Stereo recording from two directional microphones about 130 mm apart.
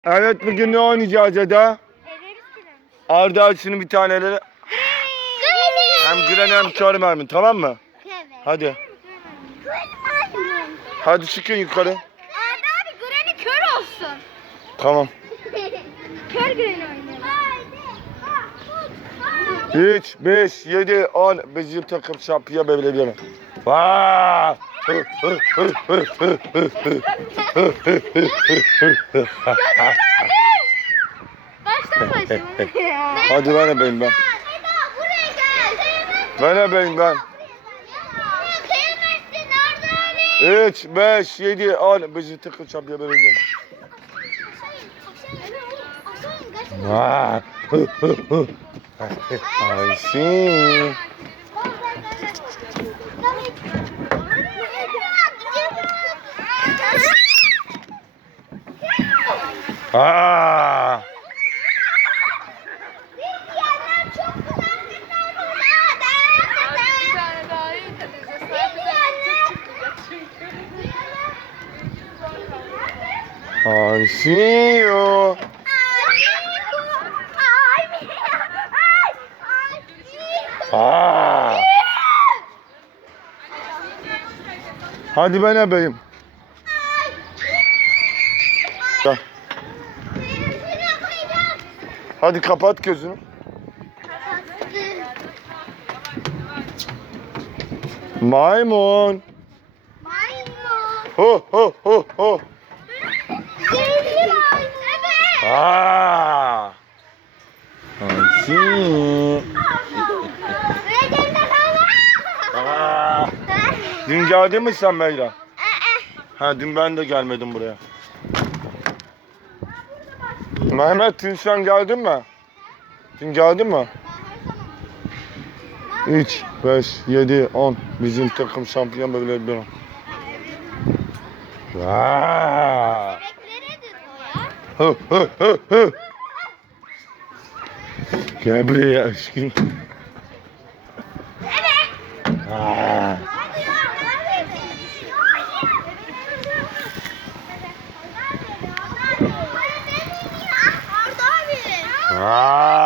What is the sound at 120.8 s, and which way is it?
Speech, 60° left (ahead or behind).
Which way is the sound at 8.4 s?
90° left.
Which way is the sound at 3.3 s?
55° left (ahead or behind).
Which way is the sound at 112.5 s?
30° right (ahead or behind).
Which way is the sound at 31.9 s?
30° left (ahead or behind).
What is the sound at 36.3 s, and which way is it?
Speech, 50° left (ahead or behind).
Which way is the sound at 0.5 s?
45° left (ahead or behind).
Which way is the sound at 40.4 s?
60° left (ahead or behind).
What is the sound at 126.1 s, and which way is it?
Speech, 40° left (ahead or behind).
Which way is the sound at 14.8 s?
50° left (ahead or behind).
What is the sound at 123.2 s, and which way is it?
A man's voice, 45° left (ahead or behind).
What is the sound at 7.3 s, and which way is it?
A man's voice, 40° left (ahead or behind).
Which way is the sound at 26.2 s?
55° left (ahead or behind).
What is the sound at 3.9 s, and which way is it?
Speech, 15° left (ahead or behind).